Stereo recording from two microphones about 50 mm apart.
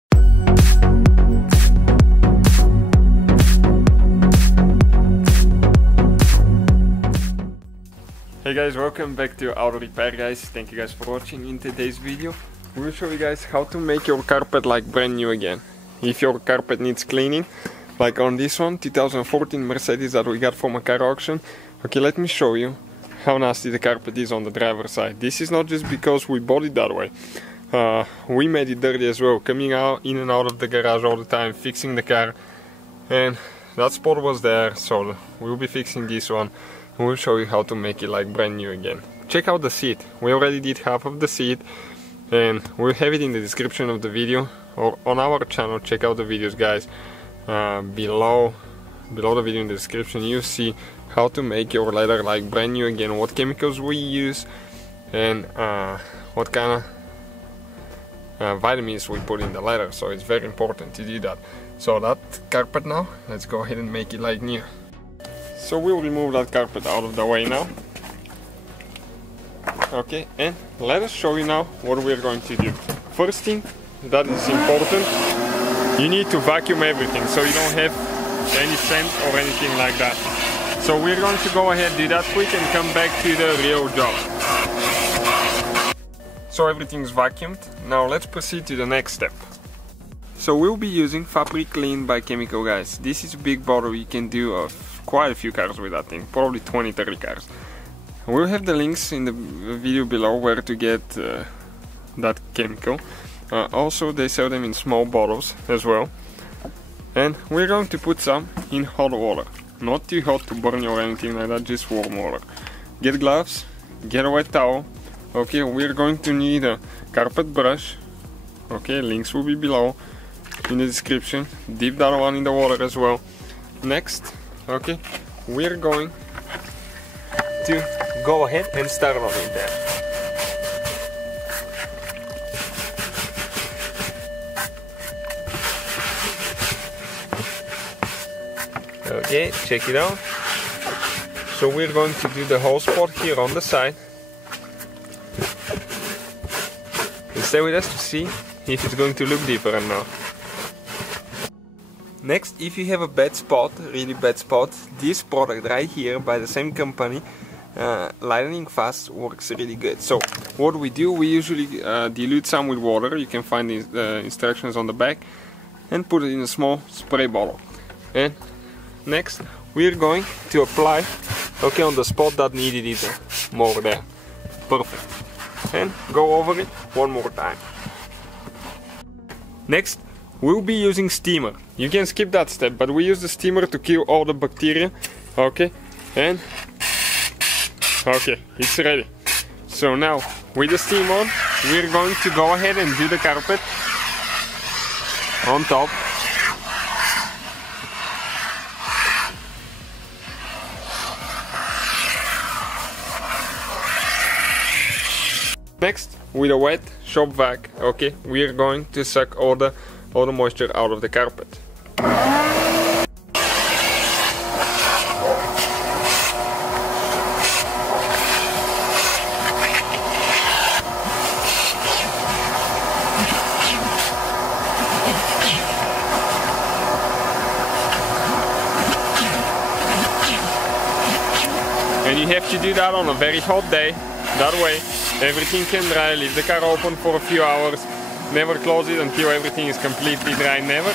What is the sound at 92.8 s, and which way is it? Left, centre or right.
Speech, centre.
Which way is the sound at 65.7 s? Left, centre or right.
Centre.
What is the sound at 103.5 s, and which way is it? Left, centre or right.
Speech, centre.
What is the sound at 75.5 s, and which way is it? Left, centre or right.
Vacuum cleaner, centre.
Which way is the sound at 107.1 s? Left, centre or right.
Right.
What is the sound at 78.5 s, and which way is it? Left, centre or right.
Speech, centre.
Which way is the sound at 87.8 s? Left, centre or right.
Centre.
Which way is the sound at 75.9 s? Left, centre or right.
Centre.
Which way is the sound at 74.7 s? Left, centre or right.
Right.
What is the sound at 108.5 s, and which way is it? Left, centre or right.
Speech, right.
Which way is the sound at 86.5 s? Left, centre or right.
Centre.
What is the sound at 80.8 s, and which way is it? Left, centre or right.
Speech, centre.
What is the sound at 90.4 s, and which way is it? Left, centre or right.
Speech, right.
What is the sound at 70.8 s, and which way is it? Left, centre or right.
Speech, centre.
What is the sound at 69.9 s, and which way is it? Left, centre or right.
Speech, centre.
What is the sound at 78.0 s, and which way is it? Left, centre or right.
Vehicle, right.